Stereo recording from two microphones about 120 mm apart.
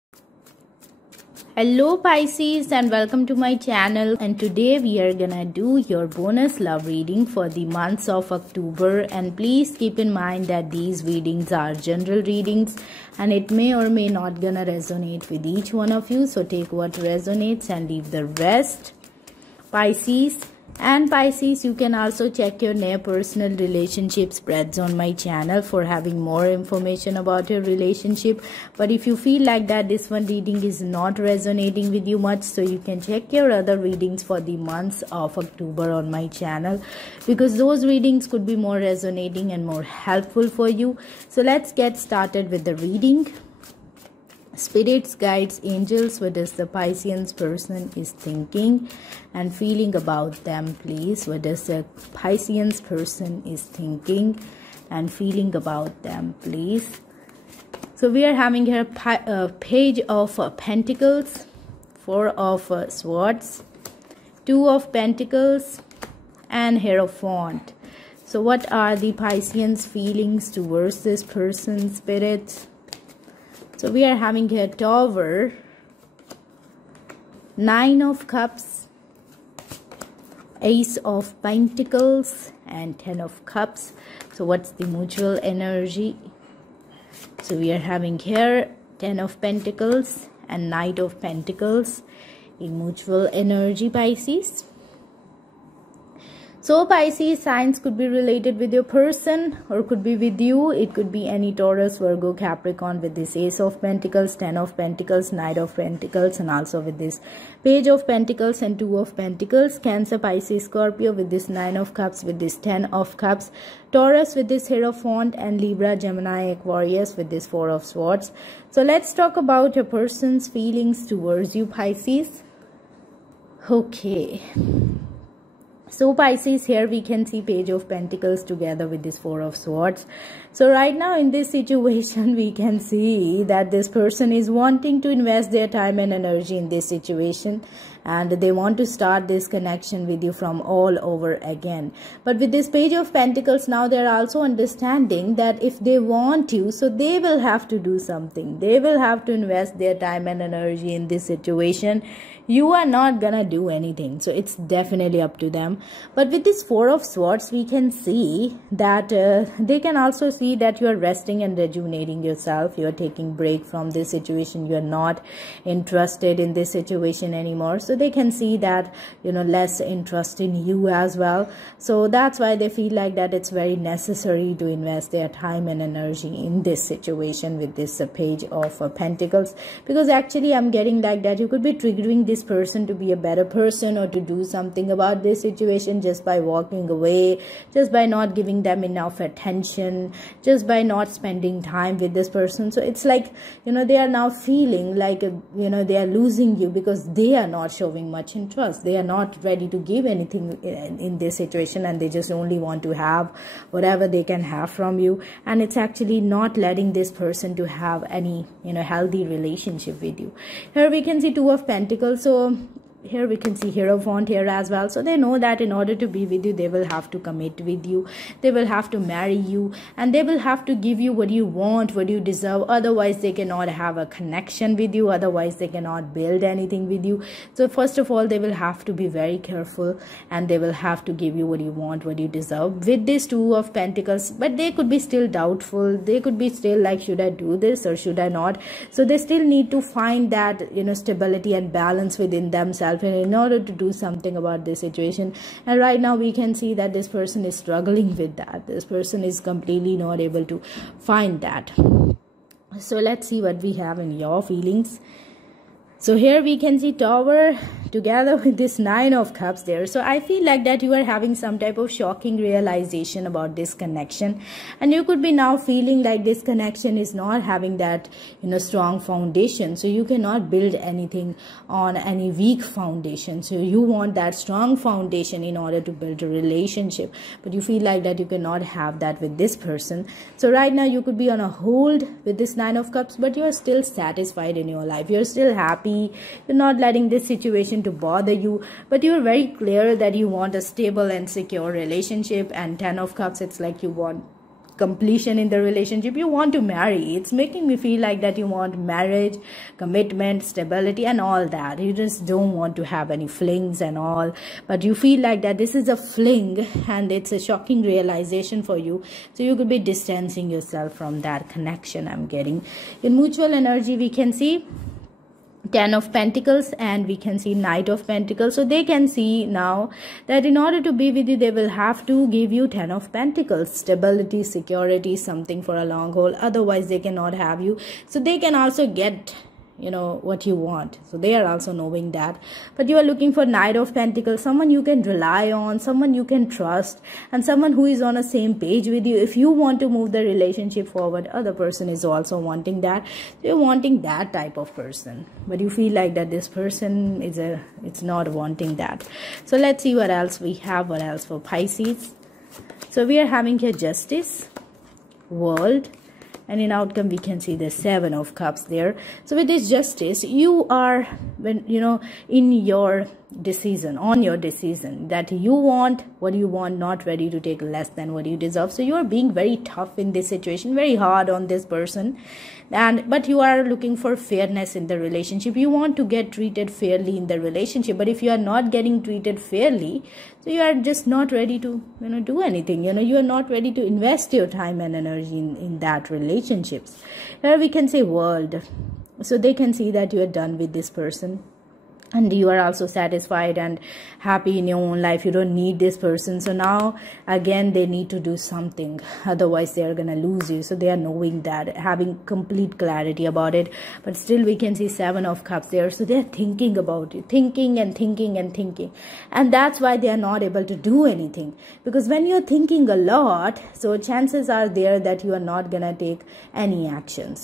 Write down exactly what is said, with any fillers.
Hello Pisces, and welcome to my channel. And today we are gonna do your bonus love reading for the months of October. And please keep in mind that these readings are general readings and it may or may not gonna resonate with each one of you. So take what resonates and leave the rest, Pisces. And Pisces, you can also check your near personal relationship spreads on my channel for having more information about your relationship. But if you feel like that this one reading is not resonating with you much, so you can check your other readings for the months of October on my channel, because those readings could be more resonating and more helpful for you. So let's get started with the reading. Spirits, guides, angels, what does the Piscean person is thinking and feeling about them, please? What does the Piscean person is thinking and feeling about them, please? So we are having here a uh, page of uh, Pentacles, Four of uh, Swords, Two of Pentacles, and Hierophant. So what are the Pisceans' feelings towards this person, spirits? So we are having here Tower, Nine of Cups, Ace of Pentacles, and Ten of Cups. So what's the mutual energy? So we are having here Ten of Pentacles and Knight of Pentacles in mutual energy, Pisces. So Pisces, signs could be related with your person or could be with you. It could be any Taurus, Virgo, Capricorn with this Ace of Pentacles, Ten of Pentacles, Knight of Pentacles, and also with this Page of Pentacles and Two of Pentacles. Cancer, Pisces, Scorpio with this Nine of Cups, with this Ten of Cups. Taurus with this Hierophant, and Libra, Gemini, Aquarius with this Four of Swords. So let's talk about your person's feelings towards you, Pisces. Okay. So Pisces, here we can see Page of Pentacles together with this Four of Swords. So right now in this situation, we can see that this person is wanting to invest their time and energy in this situation, and they want to start this connection with you from all over again. But with this Page of Pentacles, now they're also understanding that if they want you, so they will have to do something. They will have to invest their time and energy in this situation. You are not gonna do anything, so it's definitely up to them. But with this Four of Swords, we can see that uh, they can also see that you are resting and rejuvenating yourself. You are taking break from this situation. You are not interested in this situation anymore. So they can see that, you know, less interest in you as well. So that's why they feel like that it's very necessary to invest their time and energy in this situation with this uh, Page of uh, Pentacles. Because actually I'm getting like that you could be triggering this person to be a better person or to do something about this situation just by walking away, just by not giving them enough attention, just by not spending time with this person. So it's like, you know, they are now feeling like, you know, they are losing you because they are not showing much interest. They are not ready to give anything in, in this situation, and they just only want to have whatever they can have from you. And it's actually not letting this person to have any, you know, healthy relationship with you. Here we can see Two of Pentacles. So here we can see Hierophant here as well. So they know that in order to be with you, they will have to commit with you, they will have to marry you, and they will have to give you what you want, what you deserve. Otherwise they cannot have a connection with you, otherwise they cannot build anything with you. So first of all, they will have to be very careful, and they will have to give you what you want, what you deserve with this Two of Pentacles. But they could be still doubtful, they could be still like, should I do this or should I not? So they still need to find that, you know, stability and balance within themselves in order to do something about this situation. And right now we can see that this person is struggling with that. This person is completely not able to find that. So let's see what we have in your feelings. So here we can see Tower together with this Nine of Cups there. So I feel like that you are having some type of shocking realization about this connection, and you could be now feeling like this connection is not having that, you know, strong foundation. So you cannot build anything on any weak foundation. So you want that strong foundation in order to build a relationship, but you feel like that you cannot have that with this person. So right now you could be on a hold with this Nine of Cups, but you are still satisfied in your life. You're still happy. You're not letting this situation to bother you, but you're very clear that you want a stable and secure relationship. And Ten of Cups, it's like you want completion in the relationship. You want to marry. It's making me feel like that you want marriage, commitment, stability, and all that. You just don't want to have any flings and all, but you feel like that this is a fling and it's a shocking realization for you. So you could be distancing yourself from that connection. I'm getting in mutual energy, we can see Ten of Pentacles, and we can see Knight of Pentacles. So they can see now that in order to be with you, they will have to give you Ten of Pentacles, stability, security, something for a long haul. Otherwise they cannot have you. So they can also get, you know, what you want. So they are also knowing that. But you are looking for Knight of Pentacles, someone you can rely on, someone you can trust, and someone who is on the same page with you. If you want to move the relationship forward, other person is also wanting that. So you're wanting that type of person, but you feel like that this person is a it's not wanting that. So let's see what else we have. What else for Pisces? So we are having here Justice, World, and in outcome we can see the Seven of Cups there. So with this Justice, you are, when you know, in your decision, on your decision that you want what you want, not ready to take less than what you deserve. So you are being very tough in this situation, very hard on this person, and but you are looking for fairness in the relationship. You want to get treated fairly in the relationship, but if you are not getting treated fairly, so you are just not ready to, you know, do anything. You know, you are not ready to invest your time and energy in, in that relationships. Here we can say World. So they can see that you are done with this person, and you are also satisfied and happy in your own life. You don't need this person. So now again they need to do something, otherwise they are gonna lose you. So they are knowing that, having complete clarity about it. But still we can see Seven of Cups there. So they're thinking about it, thinking and thinking and thinking, and that's why they are not able to do anything. Because when you're thinking a lot, so chances are there that you are not gonna take any actions.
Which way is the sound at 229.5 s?
25° right (ahead or behind).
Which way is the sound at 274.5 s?
55° right (ahead or behind).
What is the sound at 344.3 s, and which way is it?
A woman's voice, 20° right (ahead or behind).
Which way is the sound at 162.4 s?
20° right (ahead or behind).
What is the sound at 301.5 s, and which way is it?
A woman's voice, 10° left (ahead or behind).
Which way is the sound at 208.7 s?
15° right (ahead or behind).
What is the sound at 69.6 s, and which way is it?
A woman's voice, 20° left (ahead or behind).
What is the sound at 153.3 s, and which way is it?
A woman's voice, 45° right (ahead or behind).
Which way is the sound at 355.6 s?
10° left (ahead or behind).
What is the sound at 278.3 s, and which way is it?
A woman's voice, 35° right (ahead or behind).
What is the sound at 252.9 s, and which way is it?
A woman's voice, 25° right (ahead or behind).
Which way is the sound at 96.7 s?
Centre (ahead or behind).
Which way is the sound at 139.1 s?
30° right (ahead or behind).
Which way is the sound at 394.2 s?
10° right (ahead or behind).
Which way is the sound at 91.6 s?
20° left (ahead or behind).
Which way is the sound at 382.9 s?
45° right (ahead or behind).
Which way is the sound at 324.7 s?
45° right (ahead or behind).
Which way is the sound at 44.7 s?
25° left (ahead or behind).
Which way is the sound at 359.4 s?
40° right (ahead or behind).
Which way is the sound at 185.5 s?
25° right (ahead or behind).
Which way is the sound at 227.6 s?
Centre (ahead or behind).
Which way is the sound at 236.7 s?
15° right (ahead or behind).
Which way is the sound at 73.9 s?
30° left (ahead or behind).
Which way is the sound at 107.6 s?
20° right (ahead or behind).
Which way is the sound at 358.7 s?
20° right (ahead or behind).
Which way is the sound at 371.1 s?
Centre (ahead or behind).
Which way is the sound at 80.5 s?
25° left (ahead or behind).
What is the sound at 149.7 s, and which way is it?
Speech, 5° left (ahead or behind).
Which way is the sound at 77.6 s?
25° left (ahead or behind).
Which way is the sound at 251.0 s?
45° right (ahead or behind).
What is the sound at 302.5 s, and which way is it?
A woman's voice, centre (ahead or behind).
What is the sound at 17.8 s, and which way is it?
A woman's voice, 10° left (ahead or behind).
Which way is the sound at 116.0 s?
25° right (ahead or behind).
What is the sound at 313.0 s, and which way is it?
A woman's voice, 30° right (ahead or behind).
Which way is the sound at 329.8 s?
45° right (ahead or behind).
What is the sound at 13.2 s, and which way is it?
A woman's voice, 20° right (ahead or behind).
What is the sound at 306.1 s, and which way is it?
A woman's voice, 40° right (ahead or behind).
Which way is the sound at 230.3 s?
10° right (ahead or behind).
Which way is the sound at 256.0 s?
55° right (ahead or behind).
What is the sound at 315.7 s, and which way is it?
A woman's voice, centre (ahead or behind).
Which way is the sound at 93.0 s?
35° right (ahead or behind).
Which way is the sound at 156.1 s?
30° right (ahead or behind).